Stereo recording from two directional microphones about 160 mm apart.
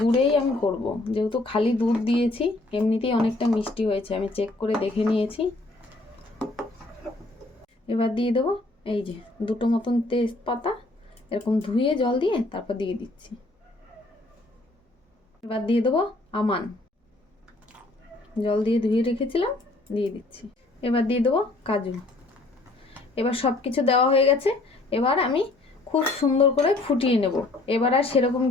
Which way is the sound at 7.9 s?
35° left (ahead or behind).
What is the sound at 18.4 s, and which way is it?
Speech, 35° left (ahead or behind).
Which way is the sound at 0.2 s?
35° left (ahead or behind).